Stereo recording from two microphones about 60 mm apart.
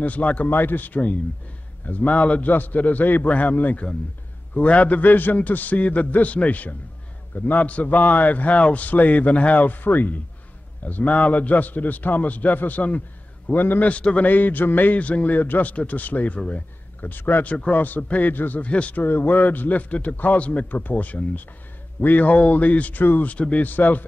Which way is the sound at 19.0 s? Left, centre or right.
Left.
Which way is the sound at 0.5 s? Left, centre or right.
Left.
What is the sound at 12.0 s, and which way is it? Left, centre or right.
A man's voice, left.